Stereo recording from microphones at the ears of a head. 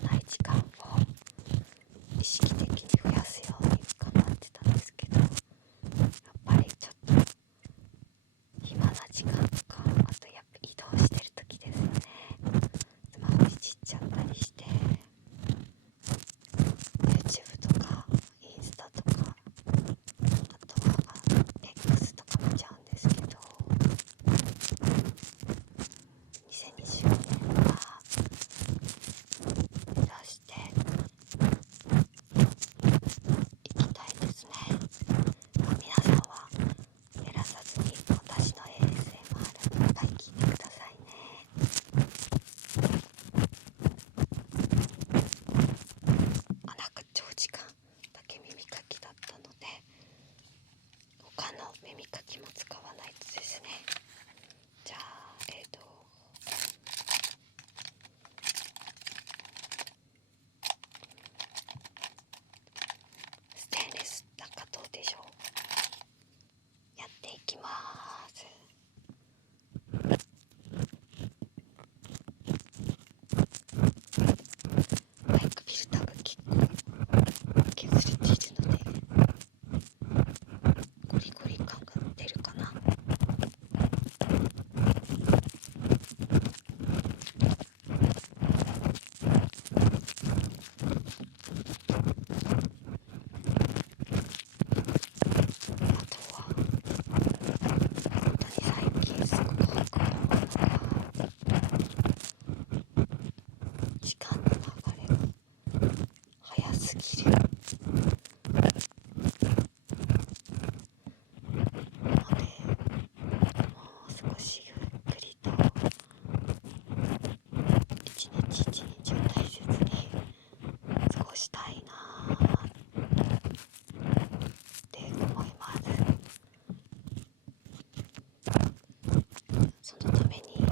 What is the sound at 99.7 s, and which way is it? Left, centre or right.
Clip-clop, left.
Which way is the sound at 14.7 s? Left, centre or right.
Right.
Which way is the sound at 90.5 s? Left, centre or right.
Left.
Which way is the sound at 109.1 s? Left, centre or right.
Right.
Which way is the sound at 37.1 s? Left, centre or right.
Right.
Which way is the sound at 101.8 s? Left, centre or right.
Right.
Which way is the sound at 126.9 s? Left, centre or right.
Right.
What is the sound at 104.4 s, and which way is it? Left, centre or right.
Clip-clop, right.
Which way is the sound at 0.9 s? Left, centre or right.
Right.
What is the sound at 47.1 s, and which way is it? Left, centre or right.
Whispering, left.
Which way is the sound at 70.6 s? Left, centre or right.
Right.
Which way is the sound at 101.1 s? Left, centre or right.
Left.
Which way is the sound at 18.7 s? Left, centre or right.
Right.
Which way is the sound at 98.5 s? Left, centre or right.
Left.